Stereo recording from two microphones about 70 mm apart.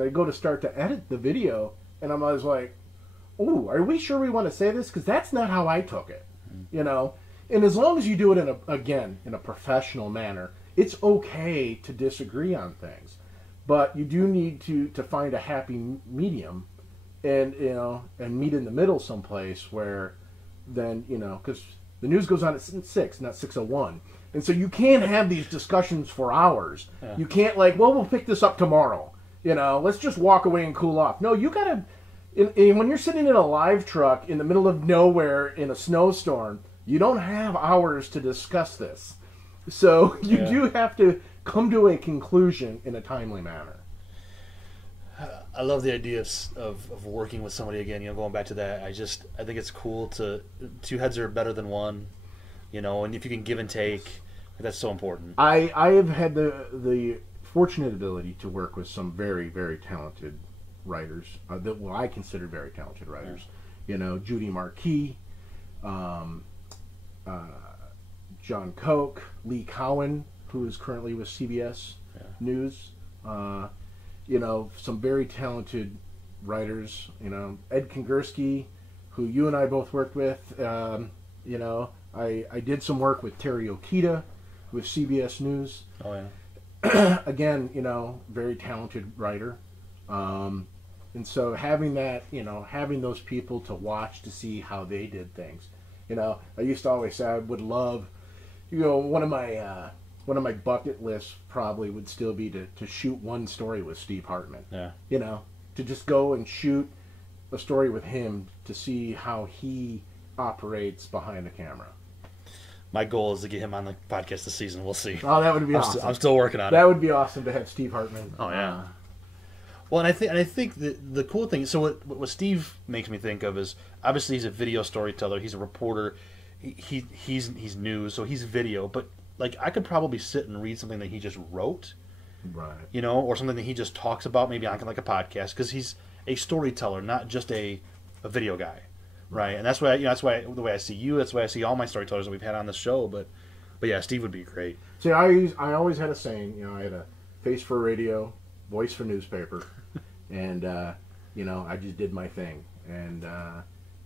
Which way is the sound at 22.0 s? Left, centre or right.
Right.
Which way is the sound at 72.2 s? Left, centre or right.
Centre.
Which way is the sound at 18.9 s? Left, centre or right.
Right.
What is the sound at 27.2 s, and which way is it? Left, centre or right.
Speech, right.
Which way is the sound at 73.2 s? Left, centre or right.
Right.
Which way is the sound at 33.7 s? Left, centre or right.
Right.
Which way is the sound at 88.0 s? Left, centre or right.
Centre.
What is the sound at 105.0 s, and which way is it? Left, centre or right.
Speech, right.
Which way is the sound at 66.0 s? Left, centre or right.
Right.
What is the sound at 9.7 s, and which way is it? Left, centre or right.
Speech, right.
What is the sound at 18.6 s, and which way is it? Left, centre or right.
Speech, centre.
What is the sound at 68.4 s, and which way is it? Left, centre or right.
Speech, right.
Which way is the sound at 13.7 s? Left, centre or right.
Right.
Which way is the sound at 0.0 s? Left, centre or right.
Right.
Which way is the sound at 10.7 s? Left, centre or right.
Right.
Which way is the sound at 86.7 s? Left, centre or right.
Right.